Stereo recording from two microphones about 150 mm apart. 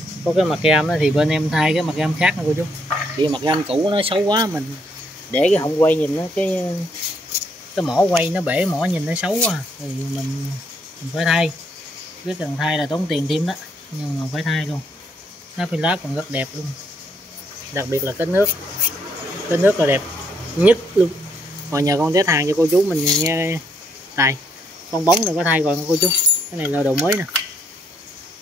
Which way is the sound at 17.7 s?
20° right (ahead or behind).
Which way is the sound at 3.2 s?
30° right (ahead or behind).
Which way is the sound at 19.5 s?
15° right (ahead or behind).